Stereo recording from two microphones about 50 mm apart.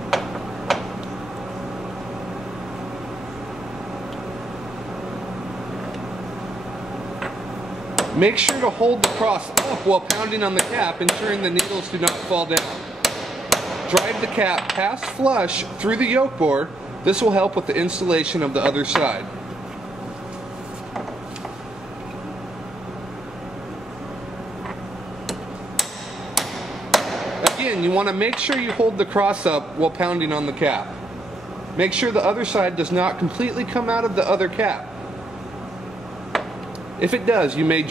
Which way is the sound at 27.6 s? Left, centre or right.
Right.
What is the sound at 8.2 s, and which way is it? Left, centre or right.
Speech, right.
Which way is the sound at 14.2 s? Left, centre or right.
Right.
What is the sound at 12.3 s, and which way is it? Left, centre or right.
Speech, right.